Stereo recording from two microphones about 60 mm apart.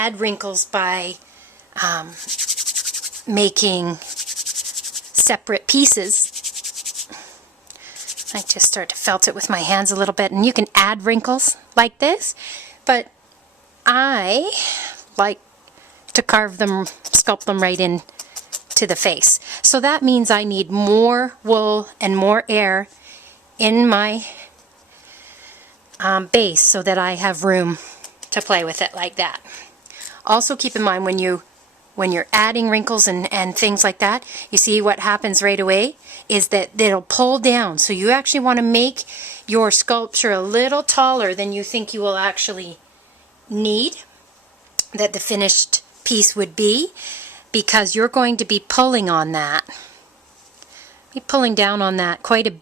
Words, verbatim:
add wrinkles by um, making separate pieces. I just start to felt it with my hands a little bit, and you can add wrinkles like this, but I like to carve them, sculpt them right in to the face. So that means I need more wool and more air in my um, base so that I have room to play with it like that. Also keep in mind when you when you're adding wrinkles and, and things like that, you see what happens right away is that it'll pull down. So you actually want to make your sculpture a little taller than you think you will actually need, that the finished piece would be, because you're going to be pulling on that. Be pulling down on that quite a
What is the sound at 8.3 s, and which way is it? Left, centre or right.
Speech, right.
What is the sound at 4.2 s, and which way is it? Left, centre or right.
Rub, centre.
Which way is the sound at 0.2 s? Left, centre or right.
Right.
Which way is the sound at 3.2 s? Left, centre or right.
Right.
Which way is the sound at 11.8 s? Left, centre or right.
Right.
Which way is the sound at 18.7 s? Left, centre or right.
Right.